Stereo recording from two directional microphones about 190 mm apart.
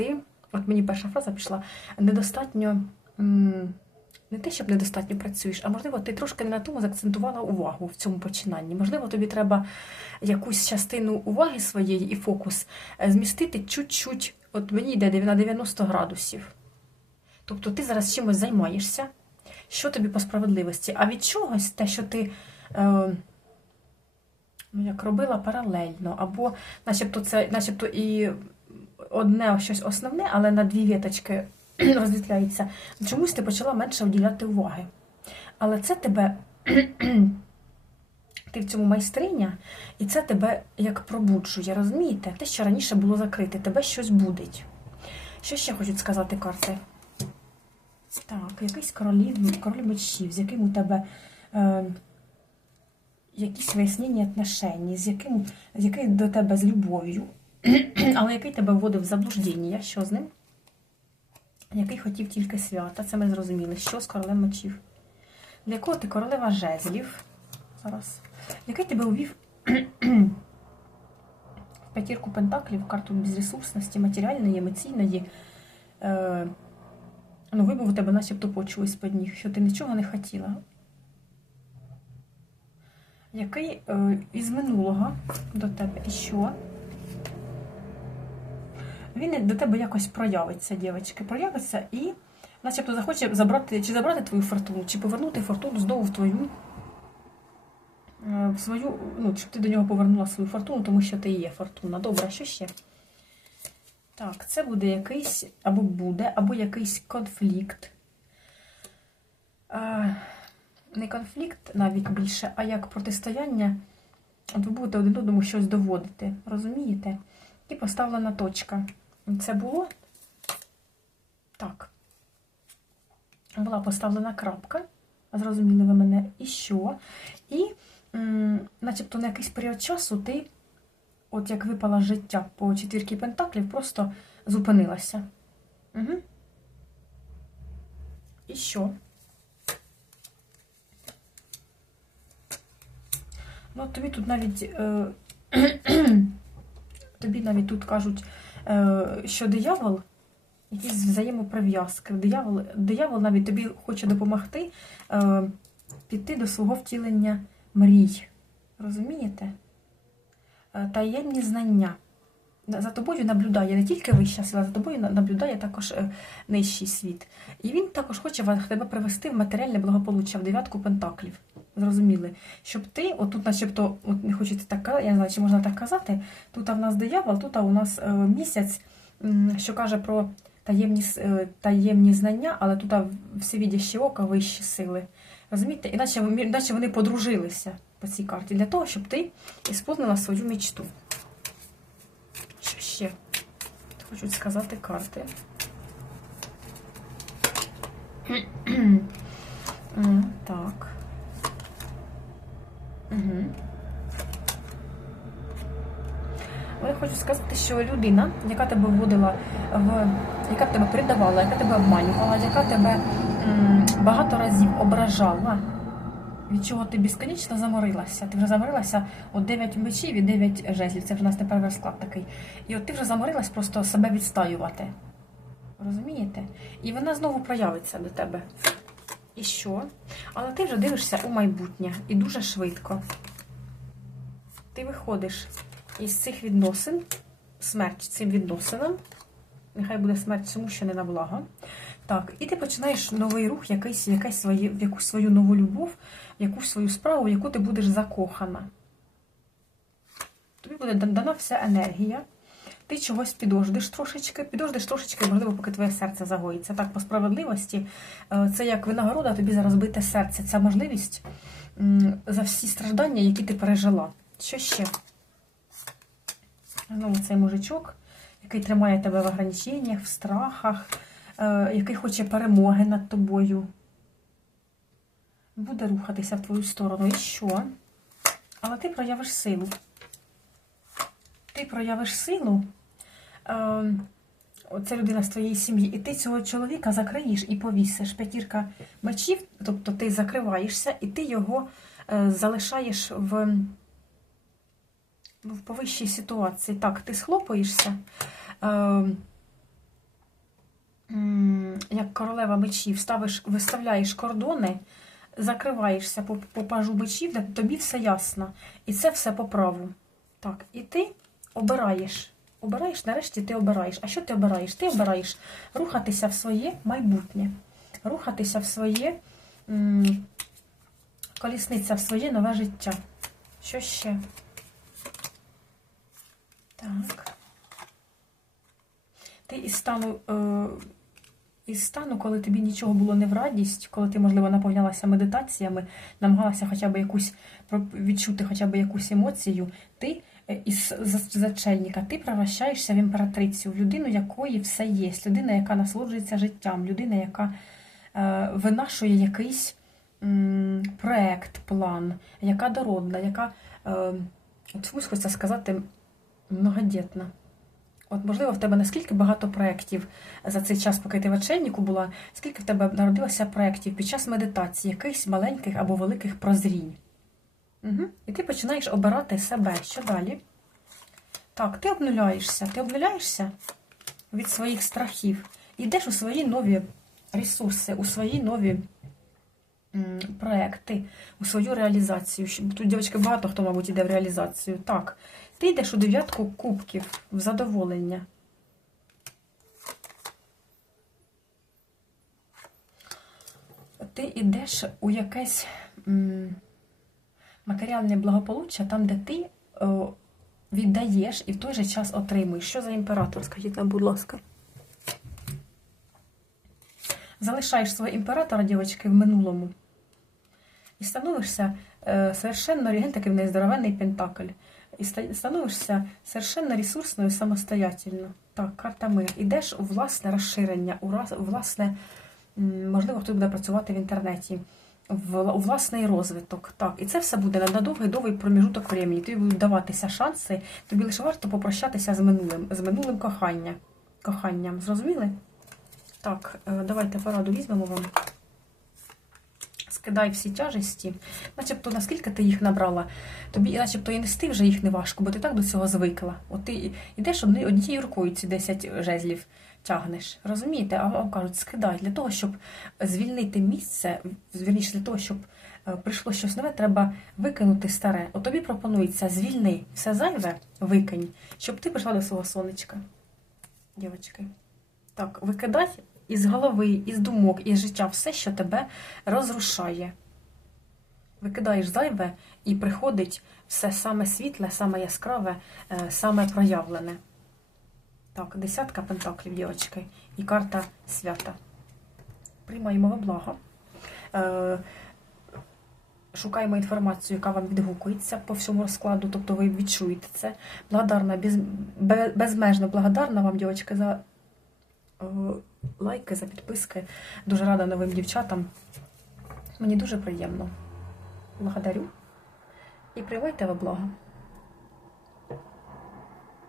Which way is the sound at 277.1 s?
15° left (ahead or behind).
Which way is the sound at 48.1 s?
15° left (ahead or behind).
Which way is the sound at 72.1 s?
5° left (ahead or behind).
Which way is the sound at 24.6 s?
5° right (ahead or behind).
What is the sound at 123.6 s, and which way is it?
Speech, 5° left (ahead or behind).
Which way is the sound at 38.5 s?
5° left (ahead or behind).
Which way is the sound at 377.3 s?
10° right (ahead or behind).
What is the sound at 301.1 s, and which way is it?
Speech, centre (ahead or behind).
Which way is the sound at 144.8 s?
Centre (ahead or behind).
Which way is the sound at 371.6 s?
5° left (ahead or behind).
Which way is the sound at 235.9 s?
10° left (ahead or behind).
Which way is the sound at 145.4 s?
Centre (ahead or behind).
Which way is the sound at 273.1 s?
10° left (ahead or behind).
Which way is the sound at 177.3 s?
5° right (ahead or behind).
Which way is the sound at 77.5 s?
Centre (ahead or behind).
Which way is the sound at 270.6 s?
5° left (ahead or behind).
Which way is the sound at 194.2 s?
Centre (ahead or behind).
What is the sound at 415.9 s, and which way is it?
Speech, 5° left (ahead or behind).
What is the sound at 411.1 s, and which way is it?
Speech, centre (ahead or behind).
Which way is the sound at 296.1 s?
5° left (ahead or behind).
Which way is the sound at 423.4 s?
10° right (ahead or behind).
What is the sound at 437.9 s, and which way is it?
Speech, 10° left (ahead or behind).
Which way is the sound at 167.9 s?
Centre (ahead or behind).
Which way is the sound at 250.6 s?
5° left (ahead or behind).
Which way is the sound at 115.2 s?
5° left (ahead or behind).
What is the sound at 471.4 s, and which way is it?
Speech, 5° right (ahead or behind).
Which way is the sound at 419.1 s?
Centre (ahead or behind).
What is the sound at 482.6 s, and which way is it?
Speech, 5° right (ahead or behind).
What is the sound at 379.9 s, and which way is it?
Speech, centre (ahead or behind).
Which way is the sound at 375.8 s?
Centre (ahead or behind).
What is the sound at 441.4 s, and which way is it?
Speech, centre (ahead or behind).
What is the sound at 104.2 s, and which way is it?
Speech, 10° left (ahead or behind).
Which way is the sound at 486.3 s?
5° right (ahead or behind).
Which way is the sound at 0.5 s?
Centre (ahead or behind).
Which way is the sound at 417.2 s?
10° right (ahead or behind).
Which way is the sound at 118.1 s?
5° left (ahead or behind).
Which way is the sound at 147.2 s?
Centre (ahead or behind).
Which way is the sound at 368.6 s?
10° right (ahead or behind).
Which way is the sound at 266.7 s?
10° left (ahead or behind).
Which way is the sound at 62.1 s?
5° right (ahead or behind).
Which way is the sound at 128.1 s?
Centre (ahead or behind).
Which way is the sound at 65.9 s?
5° left (ahead or behind).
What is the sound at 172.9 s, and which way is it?
Speech, centre (ahead or behind).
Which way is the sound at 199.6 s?
15° left (ahead or behind).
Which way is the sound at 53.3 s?
Centre (ahead or behind).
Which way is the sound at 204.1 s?
15° left (ahead or behind).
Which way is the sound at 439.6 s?
5° left (ahead or behind).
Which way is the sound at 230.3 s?
5° left (ahead or behind).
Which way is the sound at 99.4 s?
Centre (ahead or behind).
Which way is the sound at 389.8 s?
15° left (ahead or behind).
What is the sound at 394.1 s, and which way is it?
Speech, centre (ahead or behind).